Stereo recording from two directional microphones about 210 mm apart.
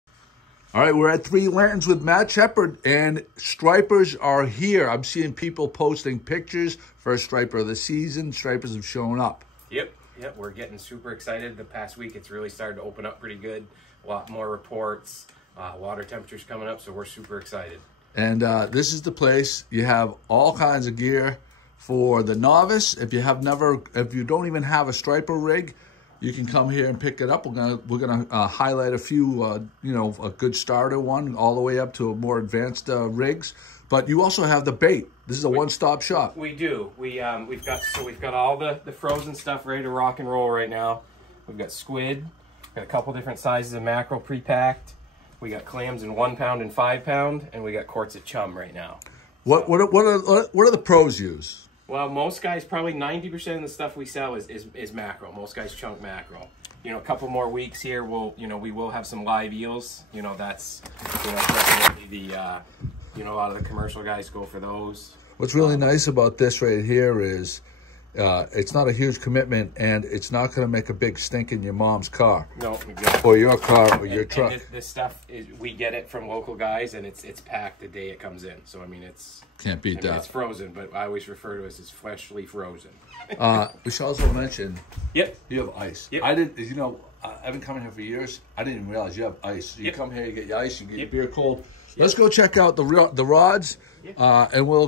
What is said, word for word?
All right, we're at Three Lanterns with Matt Shepard, and stripers are here. I'm seeing people posting pictures. First striper of the season. Stripers have shown up. Yep, yep. We're getting super excited. The past week, it's really started to open up pretty good. A lot more reports. Uh, water temperatures coming up, so we're super excited. And uh, this is the place. You have all kinds of gear for the novice. If you have never, if you don't even have a striper rig, you can come here and pick it up. We're gonna we're gonna uh, highlight a few, uh, you know, a good starter one, all the way up to a more advanced uh, rigs. But you also have the bait. This is a one-stop shop. We do. We um we've got so we've got all the the frozen stuff ready to rock and roll right now. We've got squid. Got a couple different sizes of mackerel pre-packed. We got clams in one pound and five pound, and we got quarts of chum right now. What so, what what are what are the pros use? Well, most guys, probably ninety percent of the stuff we sell is, is, is mackerel. Most guys chunk mackerel. You know, a couple more weeks here, we'll, you know, we will have some live eels. You know, that's, you know, definitely the, uh, you know, a lot of the commercial guys go for those. What's really um, nice about this right here is uh, it's not a huge commitment, and it's not going to make a big stink in your mom's car. No, exactly. Or your car, or and, your truck. And this, this stuff, is, we get it from local guys, and it's it's packed the day it comes in. So, I mean, it's... Can't beat I mean, that. It's frozen, but I always refer to it as it's freshly frozen. uh, we should also mention, yep, you have ice. Yep. I didn't, you know, I've been coming here for years. I didn't even realize you have ice. So you yep. come here, you get your ice, you get yep. your beer cold. Yep. Let's go check out the the rods, yep. uh, and we'll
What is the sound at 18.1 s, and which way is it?
Speech, 15° left (ahead or behind).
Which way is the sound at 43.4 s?
10° right (ahead or behind).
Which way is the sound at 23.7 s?
15° left (ahead or behind).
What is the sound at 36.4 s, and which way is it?
Speech, centre (ahead or behind).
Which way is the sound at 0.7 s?
10° left (ahead or behind).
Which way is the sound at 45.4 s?
5° right (ahead or behind).